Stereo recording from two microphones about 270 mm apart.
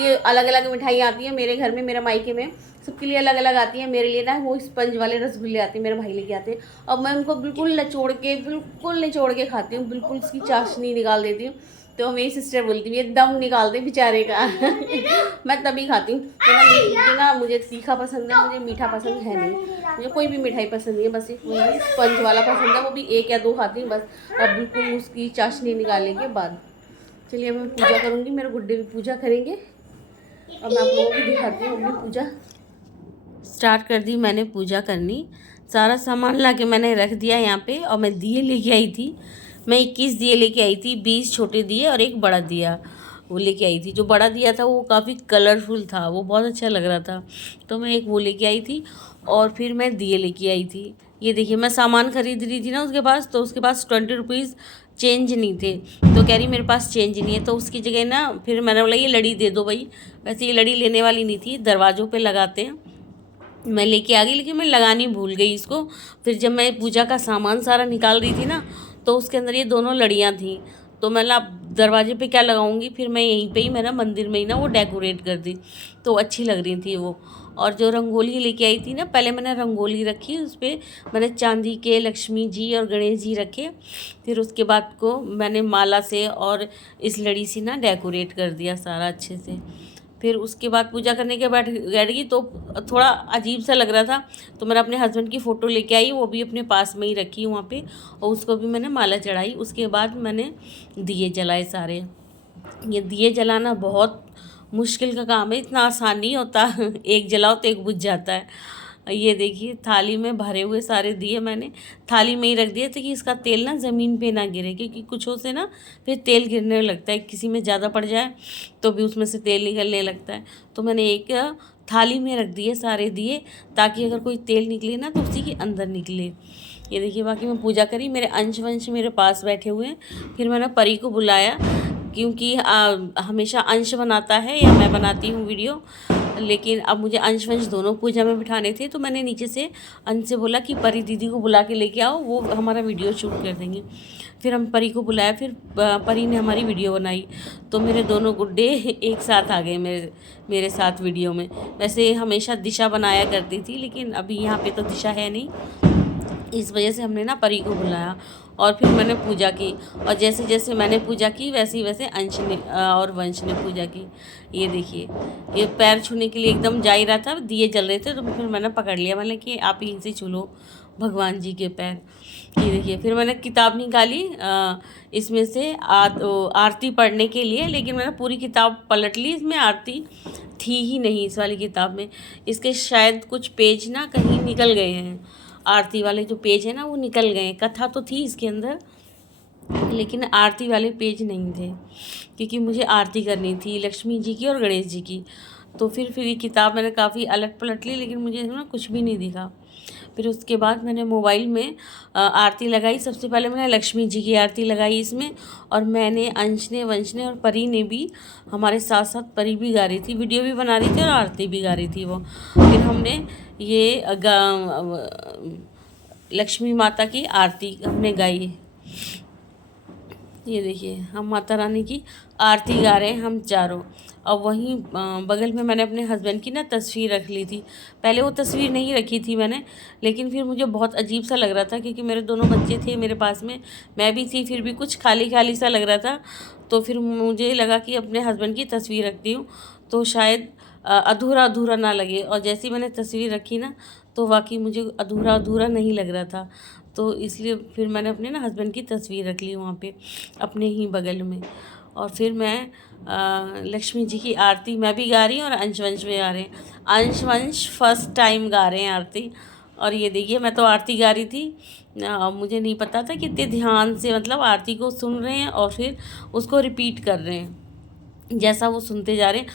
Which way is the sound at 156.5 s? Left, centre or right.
Centre.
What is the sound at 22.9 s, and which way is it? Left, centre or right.
A woman's voice, centre.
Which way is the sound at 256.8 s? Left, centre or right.
Centre.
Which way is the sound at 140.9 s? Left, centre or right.
Centre.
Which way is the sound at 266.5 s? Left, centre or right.
Centre.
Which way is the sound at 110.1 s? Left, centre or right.
Left.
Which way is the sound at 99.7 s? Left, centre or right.
Left.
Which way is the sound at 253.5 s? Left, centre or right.
Centre.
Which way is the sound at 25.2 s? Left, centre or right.
Centre.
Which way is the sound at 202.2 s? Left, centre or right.
Centre.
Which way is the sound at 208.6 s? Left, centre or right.
Centre.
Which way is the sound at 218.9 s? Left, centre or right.
Centre.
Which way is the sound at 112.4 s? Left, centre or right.
Centre.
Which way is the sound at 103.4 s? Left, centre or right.
Left.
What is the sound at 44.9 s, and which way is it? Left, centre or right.
A woman's voice, centre.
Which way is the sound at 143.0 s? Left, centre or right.
Centre.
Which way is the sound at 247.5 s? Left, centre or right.
Left.